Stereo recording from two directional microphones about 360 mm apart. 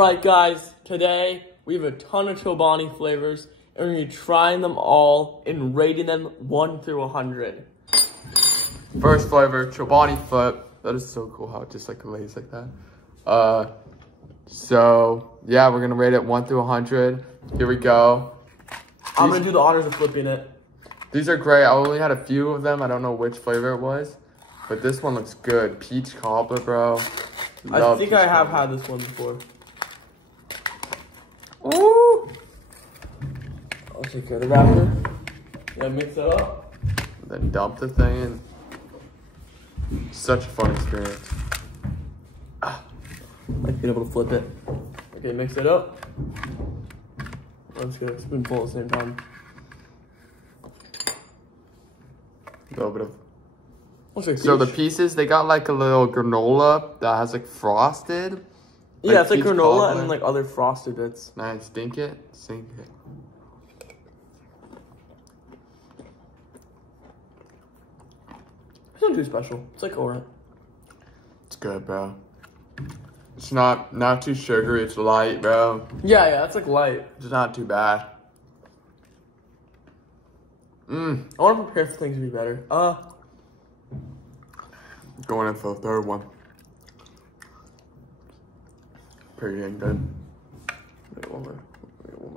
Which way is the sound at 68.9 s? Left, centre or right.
Centre.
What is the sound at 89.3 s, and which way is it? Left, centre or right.
Speech, centre.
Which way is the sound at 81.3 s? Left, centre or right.
Centre.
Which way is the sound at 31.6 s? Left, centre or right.
Centre.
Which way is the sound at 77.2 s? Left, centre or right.
Centre.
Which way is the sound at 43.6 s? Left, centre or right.
Centre.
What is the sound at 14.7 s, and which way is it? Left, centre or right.
Speech, centre.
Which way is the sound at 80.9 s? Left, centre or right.
Centre.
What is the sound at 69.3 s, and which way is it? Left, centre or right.
A man's voice, centre.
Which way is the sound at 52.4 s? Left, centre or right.
Centre.